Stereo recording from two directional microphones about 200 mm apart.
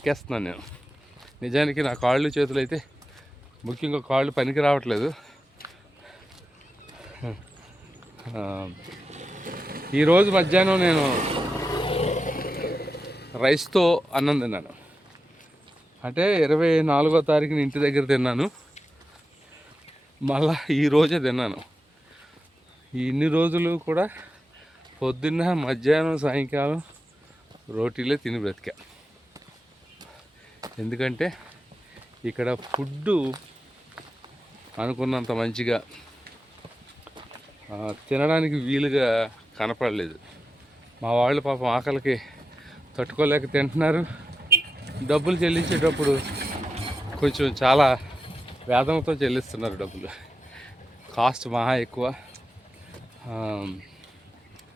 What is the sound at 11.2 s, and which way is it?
Wood, 25° right (ahead or behind).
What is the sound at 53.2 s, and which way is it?
Speech, 5° right (ahead or behind).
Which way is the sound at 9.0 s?
35° right (ahead or behind).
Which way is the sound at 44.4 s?
55° right (ahead or behind).